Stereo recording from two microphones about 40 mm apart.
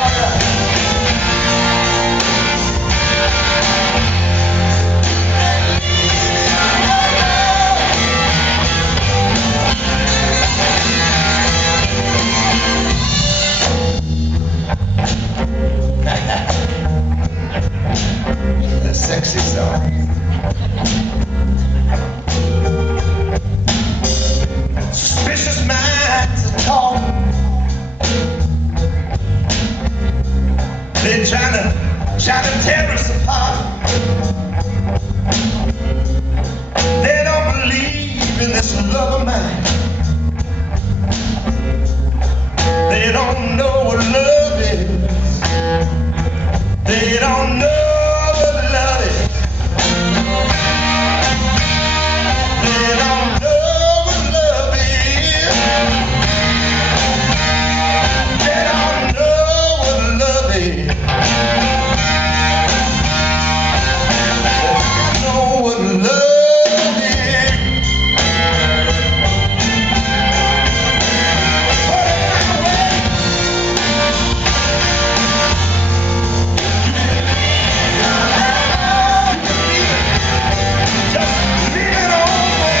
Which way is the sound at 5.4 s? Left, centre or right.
Left.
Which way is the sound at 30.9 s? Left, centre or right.
Left.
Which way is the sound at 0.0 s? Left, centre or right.
Left.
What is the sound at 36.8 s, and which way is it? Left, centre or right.
Music, left.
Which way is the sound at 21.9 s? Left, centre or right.
Left.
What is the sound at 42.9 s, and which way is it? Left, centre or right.
Music, left.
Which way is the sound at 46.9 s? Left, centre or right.
Left.